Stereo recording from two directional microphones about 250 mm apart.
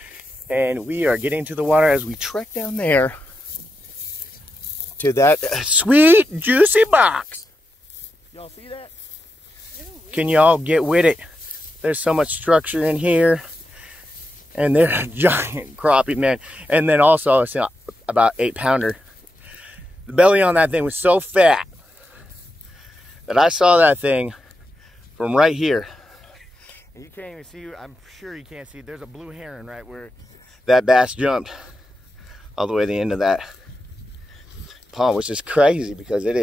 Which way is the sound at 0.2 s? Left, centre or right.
Centre.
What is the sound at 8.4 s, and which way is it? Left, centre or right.
Speech, centre.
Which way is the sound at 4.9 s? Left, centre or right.
Centre.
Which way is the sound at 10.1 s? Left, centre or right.
Centre.